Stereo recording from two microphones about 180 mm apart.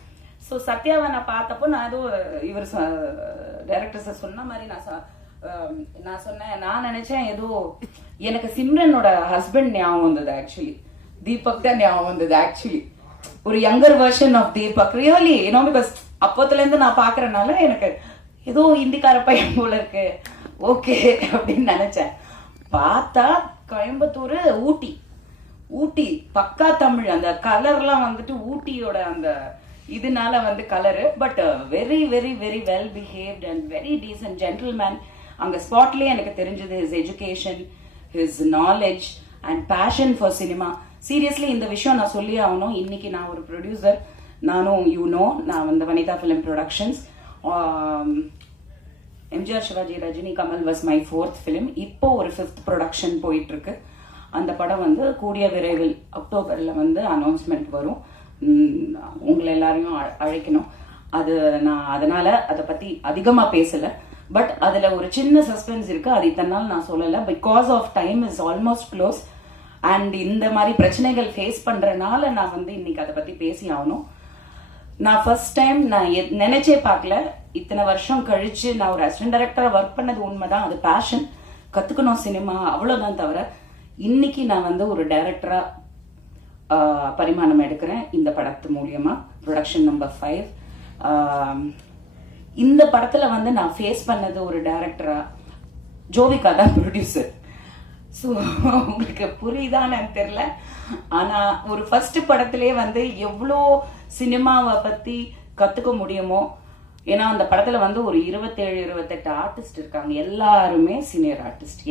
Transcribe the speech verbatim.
So சத்யாவை நான் பார்த்தப்போ நான் எதுவும் இவர் டைரக்டர் சார் சொன்ன மாதிரி நான் நான் சொன்னேன், நான் நினைச்சேன் ஏதோ எனக்கு சிம்ரனோட ஹஸ்பண்ட் ஞாபகம் வந்தது, ஆக்சுவலி தீபக் தான் ஞாபகம் வந்தது, ஆக்சுவலி ஒரு younger version of Deepak. Really ஏன்னோ because அப்போத்துல இருந்து நான் பாக்குறதுனால எனக்கு ஏதோ ஹிந்திக்கார பையன் போல இருக்கு ஓகே அப்படின்னு நினைச்சேன். பார்த்தா கோயம்புத்தூர் ஊட்டி, ஊட்டி பக்கா தமிழ். அந்த கலர்லாம் வந்துட்டு ஊட்டியோட அந்த இதனால வந்து colour, but very very very well behaved and very descent gentleman. அங்க ஸ்பாட்லயே எனக்கு தெரிஞ்சது his education, his knowledge and passion for cinema. Seriously இந்த விஷயம் நான் சொல்லி ஆகணும். இன்னைக்கு நான் ஒரு ப்ரொடியூசர், நானும் யூ நோ நான் வந்து Vanitha film productions. MGR, Sivaji, Rajini, Kamal was my fourth film. இப்போ ஒரு ஃபிஃப்த் ப்ரொடக்ஷன் போயிட்டு இருக்கு. அந்த படம் வந்து கூடிய விரைவில் அக்டோபர்ல வந்து அனௌன்ஸ்மெண்ட் வரும். உங்களை எல்லாரையும் அழைக்கணும். அது நான் அதனால அதை பத்தி அதிகமா பேசல. பட் அதுல ஒரு சின்ன சஸ்பென்ஸ் இருக்கு, அது இத்தனை நாள் நான் சொல்லல. Because of time is almost close and இந்த மாதிரி பிரச்சனைகள் ஃபேஸ் பண்றதுனால நான் வந்து இன்னைக்கு அதை பத்தி பேசி ஆகணும். நான் ஃபர்ஸ்ட் டைம் நான் நினைச்சே பார்க்கல, இத்தனை வருஷம் கழிச்சு நான் ஒரு அசிஸ்டன்ட் டைரக்டரா ஒர்க் பண்ணது உண்மைதான், அது பேஷன், கத்துக்கணும் சினிமா, அவ்வளவுதான். தவிர இன்னைக்கு நான் வந்து ஒரு டைரக்டரா பரிமாணம் எடுக்கிறேன் இந்த படத்து மூலியமா. Production number five. இந்த படத்துல வந்து நான் ஃபேஸ் பண்ணது ஒரு டைரக்டரா, ஜோவிகா தான் ப்ரொடியூசர். ஸோ உங்களுக்கு புரியுதான்னு தெரியல, ஆனா ஒரு ஃபர்ஸ்ட் படத்திலே வந்து எவ்வளோ சினிமாவை பத்தி கத்துக்க முடியுமோ. ஏன்னா அந்த படத்துல வந்து ஒரு இருபத்தேழு இருபத்தெட்டு ஆர்டிஸ்ட் இருக்காங்க, எல்லாருமே சீனியர் ஆர்டிஸ்ட்.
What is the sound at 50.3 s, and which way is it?
A woman's voice, 40° right (ahead or behind).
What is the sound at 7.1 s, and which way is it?
Speech, 40° right (ahead or behind).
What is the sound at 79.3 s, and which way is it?
Speech, 40° right (ahead or behind).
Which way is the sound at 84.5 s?
40° right (ahead or behind).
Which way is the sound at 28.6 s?
40° right (ahead or behind).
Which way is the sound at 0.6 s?
40° right (ahead or behind).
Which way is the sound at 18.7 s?
40° right (ahead or behind).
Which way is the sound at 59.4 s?
45° right (ahead or behind).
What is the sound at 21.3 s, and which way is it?
Speech, 25° right (ahead or behind).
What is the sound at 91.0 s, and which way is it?
A woman's voice, 40° right (ahead or behind).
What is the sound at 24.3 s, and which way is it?
Speech, 40° right (ahead or behind).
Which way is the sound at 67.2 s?
40° right (ahead or behind).